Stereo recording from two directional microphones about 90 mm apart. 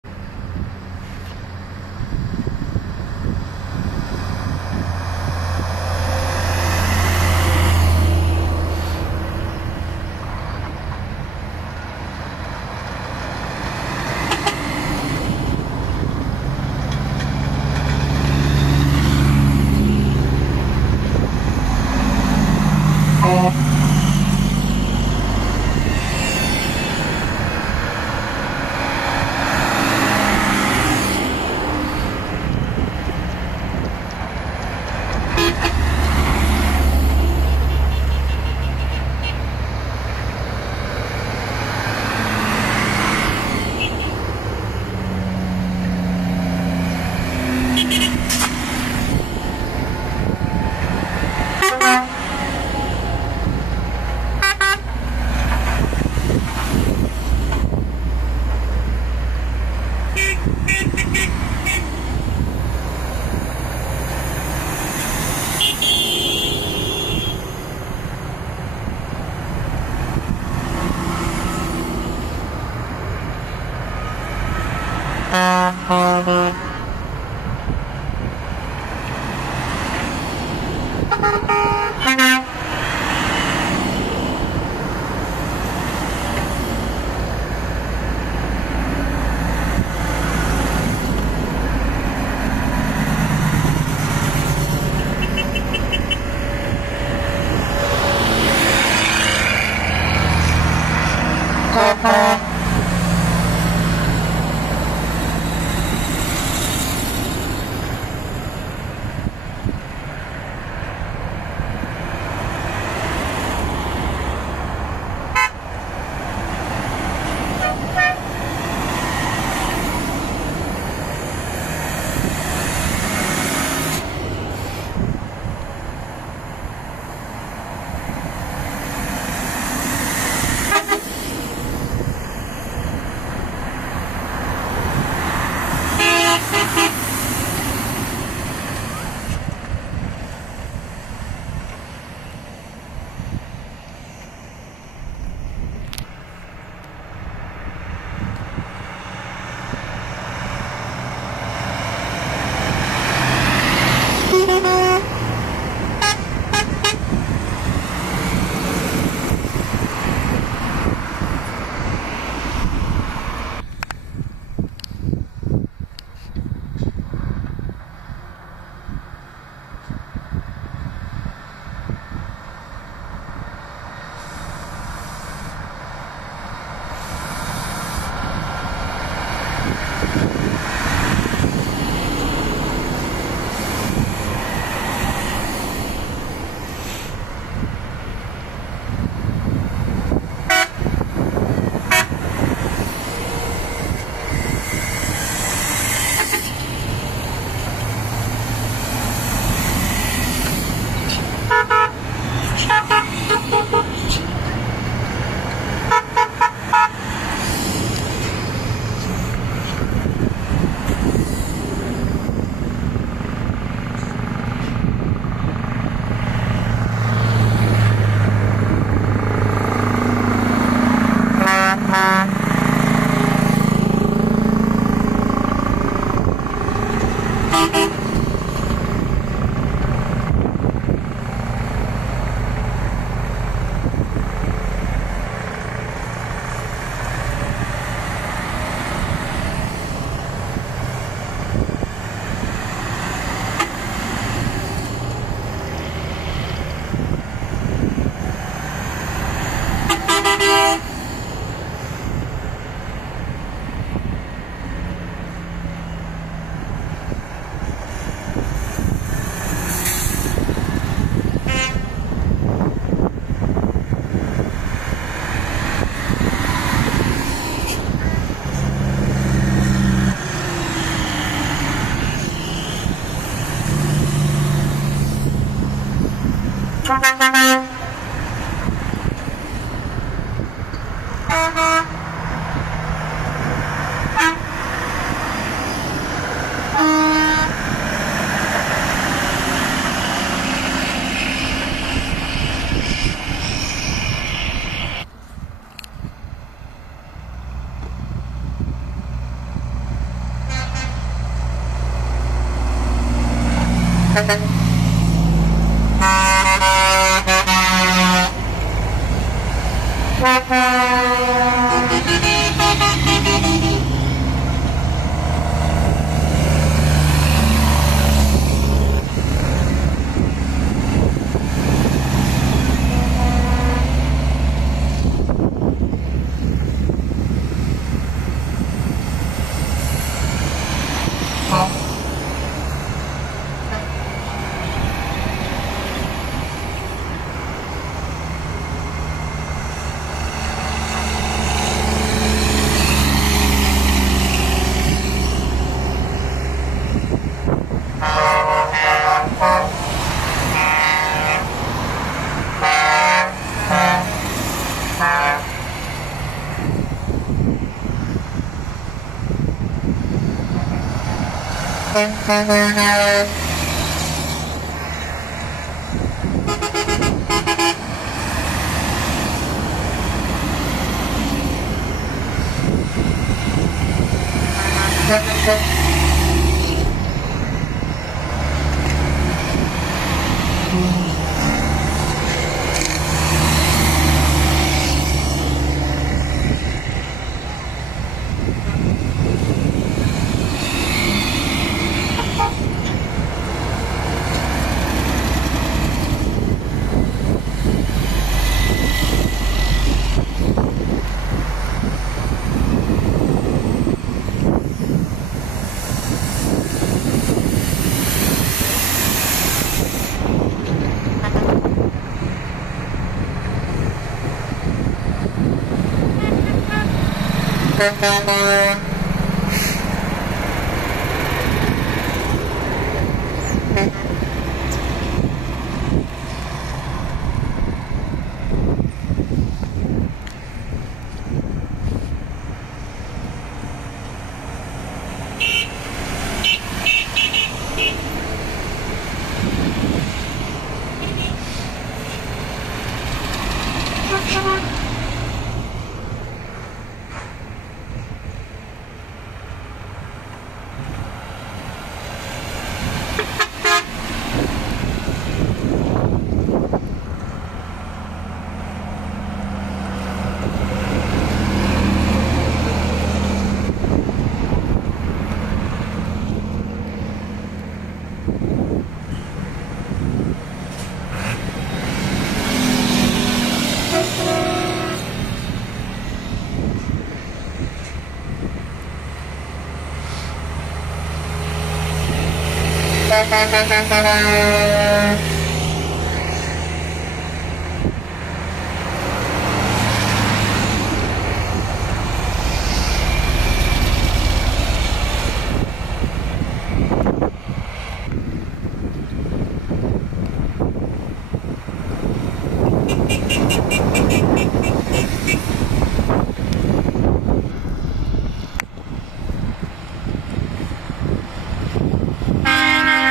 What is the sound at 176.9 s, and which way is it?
Vehicle, 5° left (ahead or behind).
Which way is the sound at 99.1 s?
5° right (ahead or behind).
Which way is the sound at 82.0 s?
10° left (ahead or behind).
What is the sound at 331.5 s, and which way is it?
Vehicle, 5° right (ahead or behind).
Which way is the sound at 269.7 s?
10° left (ahead or behind).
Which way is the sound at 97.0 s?
25° right (ahead or behind).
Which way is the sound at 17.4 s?
20° left (ahead or behind).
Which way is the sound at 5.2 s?
30° left (ahead or behind).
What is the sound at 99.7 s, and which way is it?
Vehicle, 15° left (ahead or behind).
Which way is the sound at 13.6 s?
10° left (ahead or behind).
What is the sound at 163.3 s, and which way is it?
Vehicle, 20° left (ahead or behind).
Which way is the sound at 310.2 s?
Centre (ahead or behind).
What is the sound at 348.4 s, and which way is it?
Train, 10° left (ahead or behind).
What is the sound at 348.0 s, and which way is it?
Vehicle, 15° left (ahead or behind).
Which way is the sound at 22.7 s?
5° right (ahead or behind).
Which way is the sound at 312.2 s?
10° left (ahead or behind).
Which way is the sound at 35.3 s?
20° left (ahead or behind).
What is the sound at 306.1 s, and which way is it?
Music, 15° left (ahead or behind).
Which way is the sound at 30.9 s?
75° right (ahead or behind).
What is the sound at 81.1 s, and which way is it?
Vehicle, 50° right (ahead or behind).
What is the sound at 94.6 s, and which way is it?
Vehicle, 60° right (ahead or behind).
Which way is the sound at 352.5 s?
5° left (ahead or behind).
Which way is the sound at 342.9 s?
10° left (ahead or behind).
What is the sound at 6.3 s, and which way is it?
Vehicle, 15° left (ahead or behind).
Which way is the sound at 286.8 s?
70° right (ahead or behind).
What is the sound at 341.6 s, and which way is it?
Vehicle, centre (ahead or behind).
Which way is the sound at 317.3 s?
15° left (ahead or behind).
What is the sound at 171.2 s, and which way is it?
Vehicle, 15° left (ahead or behind).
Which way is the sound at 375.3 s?
10° left (ahead or behind).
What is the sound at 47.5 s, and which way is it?
Vehicle, 10° left (ahead or behind).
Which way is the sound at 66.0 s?
70° right (ahead or behind).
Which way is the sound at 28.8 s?
25° left (ahead or behind).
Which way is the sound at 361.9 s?
10° left (ahead or behind).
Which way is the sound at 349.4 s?
Centre (ahead or behind).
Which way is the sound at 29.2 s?
Centre (ahead or behind).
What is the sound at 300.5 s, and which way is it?
Vehicle, 35° left (ahead or behind).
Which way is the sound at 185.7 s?
90° right.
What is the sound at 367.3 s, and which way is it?
Vehicle, 5° left (ahead or behind).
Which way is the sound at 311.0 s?
55° right (ahead or behind).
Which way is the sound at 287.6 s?
5° left (ahead or behind).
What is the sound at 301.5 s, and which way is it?
Vehicle, 15° left (ahead or behind).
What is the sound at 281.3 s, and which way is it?
Vehicle, 15° left (ahead or behind).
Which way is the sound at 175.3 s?
15° left (ahead or behind).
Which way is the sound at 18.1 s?
10° left (ahead or behind).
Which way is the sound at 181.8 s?
90° right.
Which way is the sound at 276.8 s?
5° left (ahead or behind).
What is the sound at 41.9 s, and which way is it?
Vehicle, 10° left (ahead or behind).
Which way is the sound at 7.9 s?
80° right.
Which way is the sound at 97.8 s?
60° right (ahead or behind).